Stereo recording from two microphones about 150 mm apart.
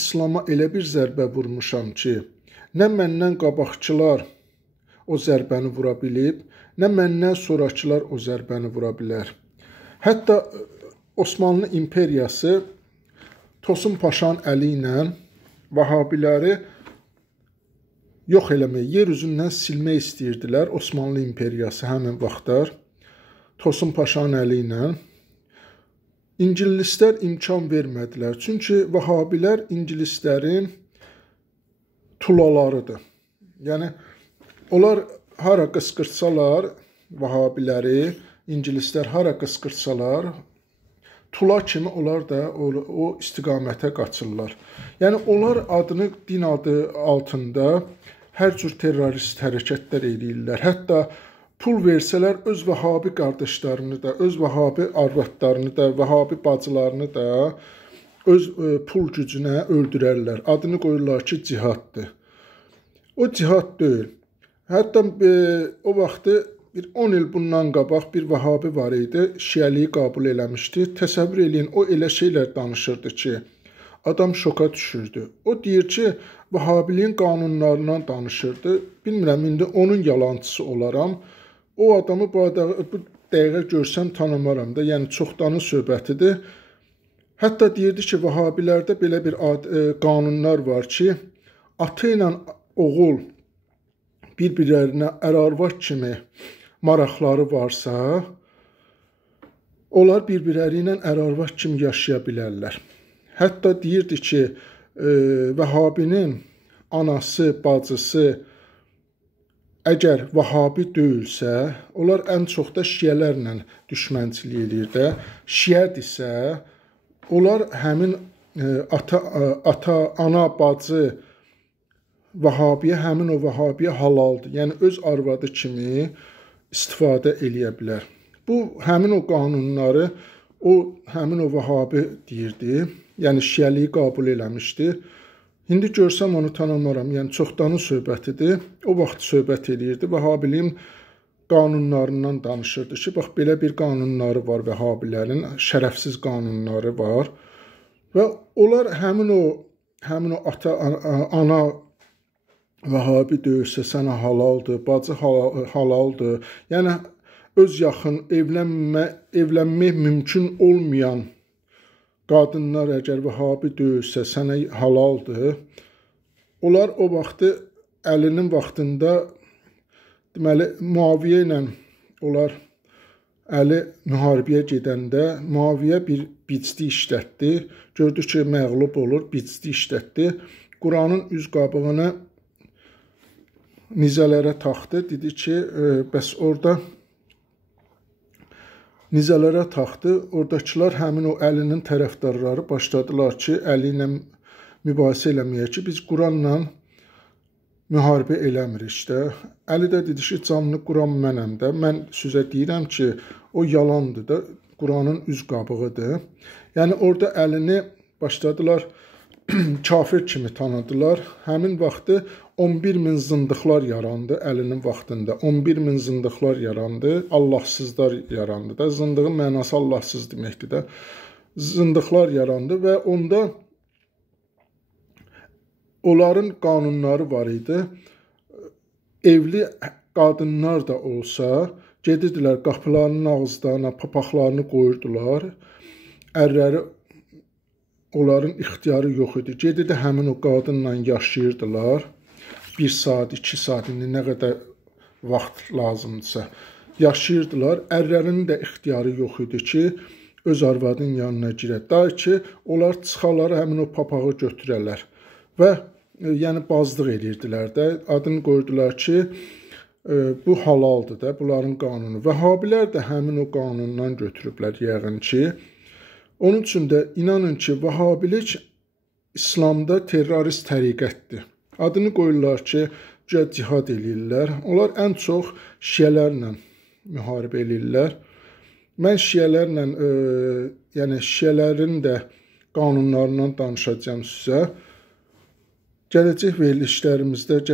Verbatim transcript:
İslam'a elə bir zərbə vurmuşam ki, nə məndən qabaqçılar o zərbəni vura bilib, nə məndən sonrakılar o zərbəni vura bilər. Hətta Osmanlı imperiyası Tosun Paşanın əli ilə Vahabiləri yox eləmək, yer üzündən silmək istəyirdilər Osmanlı imperiyası həmin vaxtlar Tosun Paşanın əli ilə. İngilislər imkan vermədilər. Çünki Vahabilər İngilislərin tulalarıdır. Yəni, onlar hara qısqırtsalar, Vahabiləri, İngilislər hara qısqırtsalar, tula kimi onlar da o, o istiqamətə qaçırlar. Yəni, onlar adını din adı altında hər cür terrorist hərəkətlər edirlər. Hətta pul versələr, öz Vahabi qardaşlarını da, öz Vahabi arvadlarını da, Vahabi bacılarını da öz e, pul gücünə öldürərlər. Adını qoyurlar ki, cihaddır. O cihad deyil. Hətta e, o vaxtı bir on il bundan qabaq bir Vahabi var idi, şiəliyi qəbul eləmişdi. Təsəvvür eləyin, o elə şeylər danışırdı ki, adam şoka düşürdü. O deyir ki, Vahabiliyin qanunlarından danışırdı. Bilmirəm, indi onun yalancısı olaram. O adamı bu, bu dəqiqə görsəm tanımaram da, yəni çoxdanın söhbətidir. Hətta deyirdi ki, Vahabilərdə belə bir ad, e, qanunlar var ki, ata ilə oğul bir-birlərinə ər-arvad kimi maraqları varsa, onlar bir-birləri ilə ər-arvad kimi yaşaya bilərlər. Hətta deyirdi ki, e, Vahabinin anası, bacısı əgər Vahabi deyilsə, onlar ən çox da şiələrlə düşmənçilik edir də. Şiədirsə, onlar həmin e, ata, ata, ana, bacı Vahabiyə, həmin o Vahabiyə halaldır. Yəni, öz arvadı kimi istifadə eləyə bilər. Bu, həmin o qanunları o, həmin o Vahabi deyirdi. Yəni, şiəliyi qəbul eləmişdi. İndi görsəm onu tanımaram, yəni çoxdanın söhbətidir. O vaxt söhbət edirdi. Vahabiliyin qanunlarından danışırdı ki, bax, belə bir qanunları var Vahabilərin, şərəfsiz qanunları var. Və onlar həmin o, həmin o ata, ana Vahabi deyirsə sənə halaldır, bacı halaldır. Yəni, öz yaxın evlənmə, evlənmək mümkün olmayan qadınlar əgər Vahabi deyilsə sənə halaldır. Onlar o vaxtı Əlinin vaxtında deməli Muaviyə ilə onlar Əli müharibəyə gedəndə Muaviyə bir bicdi işlətdi. Gördü ki, məğlub olur, bicdi işlətdi. Quranın üz qabığını nizələrə taxdı. Dedi ki, e, bəs orada nizələrə taxdı. Oradakılar həmin o Əlinin tərəfdarları başladılar ki, Əli ilə mübahisə eləməyə ki, biz Quranla müharibə eləmirik də. Əli də dedi ki, canlı Quran mənəm də. Mən sizə deyirəm ki, o yalandır da, Quranın üz qabığıdır. Yəni, orada Əlini başladılar, kafir kimi tanıdılar. Həmin vaxtı on bir min zındıqlar yarandı Əlinin vaxtında. on bir min zındıqlar yarandı, Allahsızlar yarandı da. Zındığın mənası Allahsız deməkdir də. Zındıqlar yarandı və onda onların qanunları var idi. Evli qadınlar da olsa, gedirdilər qapılarının ağızlarına papaqlarını qoyurdular. Ərləri onların ixtiyarı yox idi. Gedirdi həmin o qadınla yaşayırdılar. Bir saat, iki saat, indi nə qədər vaxt lazımdırsa yaşayırdılar. Ərlərinin də ixtiyarı yox idi ki, öz arvadın yanına girər. Daha ki, onlar çıxaları həmin o papağı götürərlər. Və e, yəni bazlıq edirdilər də. Adını qoydular ki, e, bu halaldır da, bunların qanunu. Vəhabilər də həmin o qanundan götürüblər yəqin ki. Onun üçün də inanın ki, Vahabilik İslamda terrorist təriqətdir. Adını qoyurlar ki, cihad eləyirlər. Onlar ən çox şiələrlə müharibə eləyirlər. Mən şiələrlə, e, yəni şiələrin də qanunlarından danışacağım sizə. Gələcək verilişlərimizdə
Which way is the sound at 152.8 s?
15° left (ahead or behind).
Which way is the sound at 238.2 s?
20° left (ahead or behind).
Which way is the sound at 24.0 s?
20° left (ahead or behind).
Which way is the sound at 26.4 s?
25° left (ahead or behind).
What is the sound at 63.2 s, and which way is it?
Speech, 20° left (ahead or behind).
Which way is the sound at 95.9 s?
20° left (ahead or behind).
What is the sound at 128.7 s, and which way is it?
Speech, 20° left (ahead or behind).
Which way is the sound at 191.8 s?
20° left (ahead or behind).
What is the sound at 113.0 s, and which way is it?
Speech, 20° left (ahead or behind).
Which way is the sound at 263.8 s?
25° left (ahead or behind).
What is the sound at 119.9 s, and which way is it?
Speech, 20° left (ahead or behind).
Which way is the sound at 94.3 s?
15° left (ahead or behind).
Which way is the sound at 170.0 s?
25° left (ahead or behind).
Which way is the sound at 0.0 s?
20° left (ahead or behind).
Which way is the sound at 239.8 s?
20° left (ahead or behind).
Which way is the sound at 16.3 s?
20° left (ahead or behind).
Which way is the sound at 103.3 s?
20° left (ahead or behind).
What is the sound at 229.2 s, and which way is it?
Speech, 20° left (ahead or behind).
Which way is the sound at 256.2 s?
15° left (ahead or behind).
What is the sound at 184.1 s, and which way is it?
Speech, 20° left (ahead or behind).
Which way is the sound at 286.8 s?
15° left (ahead or behind).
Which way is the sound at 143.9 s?
20° left (ahead or behind).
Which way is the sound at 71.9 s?
20° left (ahead or behind).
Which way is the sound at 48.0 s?
15° left (ahead or behind).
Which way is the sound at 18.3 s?
20° left (ahead or behind).